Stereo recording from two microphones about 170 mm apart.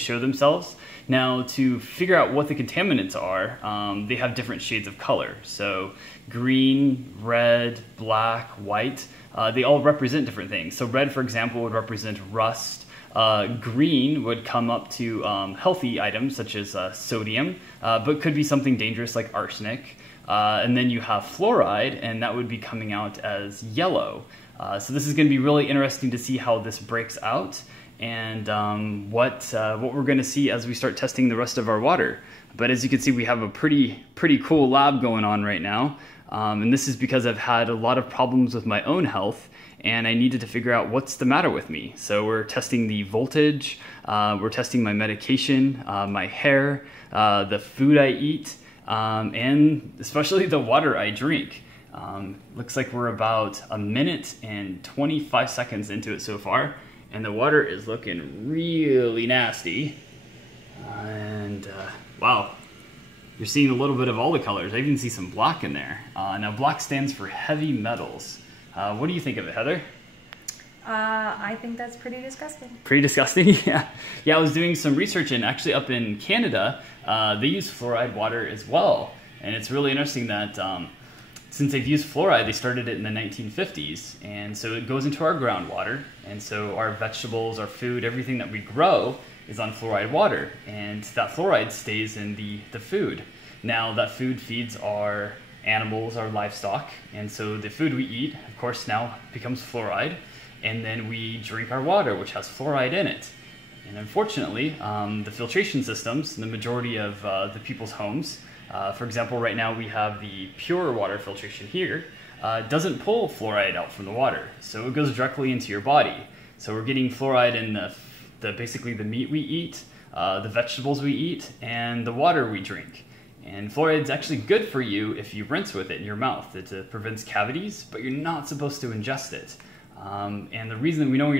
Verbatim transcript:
show themselves. Now, to figure out what the contaminants are, um, they have different shades of color. So green, red, black, white, uh, they all represent different things. So red, for example, would represent rust. Uh, green would come up to um, healthy items such as uh, sodium, uh, but could be something dangerous like arsenic. Uh, and then you have fluoride, and that would be coming out as yellow. Uh, so this is going to be really interesting to see how this breaks out, and um, what uh, what we're going to see as we start testing the rest of our water. But as you can see, we have a pretty pretty cool lab going on right now, um, and this is because I've had a lot of problems with my own health, and I needed to figure out what's the matter with me. So we're testing the voltage, uh, we're testing my medication, uh, my hair, uh, the food I eat, um, and especially the water I drink. Um, looks like we're about a minute and twenty-five seconds into it so far, and the water is looking really nasty. And uh, wow, you're seeing a little bit of all the colors. I even see some black in there. Uh, now black stands for heavy metals. Uh, what do you think of it, Heather? Uh, I think that's pretty disgusting. Pretty disgusting? Yeah. Yeah, I was doing some research, and actually up in Canada, uh, they use fluoride water as well. And it's really interesting that um, since they've used fluoride, they started it in the nineteen fifties. And so it goes into our groundwater. And so our vegetables, our food, everything that we grow is on fluoride water. And that fluoride stays in the, the food. Now that food feeds our animals, our livestock, and so the food we eat, of course, now becomes fluoride, and then we drink our water, which has fluoride in it. And unfortunately, um, the filtration systems in the majority of uh, the people's homes, uh, for example, right now we have the pure water filtration here, uh, doesn't pull fluoride out from the water, so it goes directly into your body. So we're getting fluoride in the, the basically the meat we eat, uh, the vegetables we eat, and the water we drink. And fluoride is actually good for you if you rinse with it in your mouth. It uh, prevents cavities, but you're not supposed to ingest it. Um, and the reason we know you're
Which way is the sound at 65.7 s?
10° right (ahead or behind).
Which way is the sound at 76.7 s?
10° right (ahead or behind).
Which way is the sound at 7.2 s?
5° left (ahead or behind).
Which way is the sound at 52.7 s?
Centre (ahead or behind).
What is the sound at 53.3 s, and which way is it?
Speech, 10° left (ahead or behind).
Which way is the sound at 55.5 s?
Centre (ahead or behind).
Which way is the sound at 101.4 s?
5° right (ahead or behind).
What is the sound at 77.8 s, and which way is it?
Speech, 5° left (ahead or behind).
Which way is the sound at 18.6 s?
Centre (ahead or behind).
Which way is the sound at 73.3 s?
25° left (ahead or behind).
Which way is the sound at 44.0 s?
Centre (ahead or behind).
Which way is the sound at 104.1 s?
5° right (ahead or behind).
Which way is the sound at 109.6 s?
Centre (ahead or behind).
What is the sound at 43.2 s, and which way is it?
Speech, 5° right (ahead or behind).